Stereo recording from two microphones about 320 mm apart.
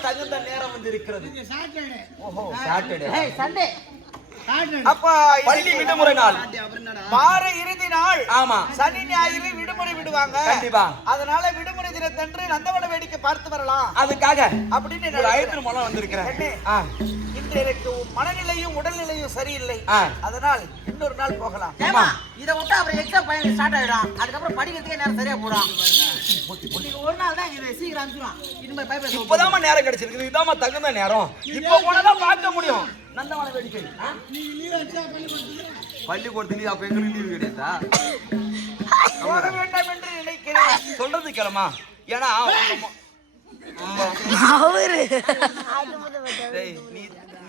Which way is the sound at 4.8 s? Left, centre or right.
Centre.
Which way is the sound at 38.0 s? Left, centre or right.
Centre.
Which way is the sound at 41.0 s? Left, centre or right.
Centre.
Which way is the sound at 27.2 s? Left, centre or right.
Centre.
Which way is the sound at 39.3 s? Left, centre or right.
Centre.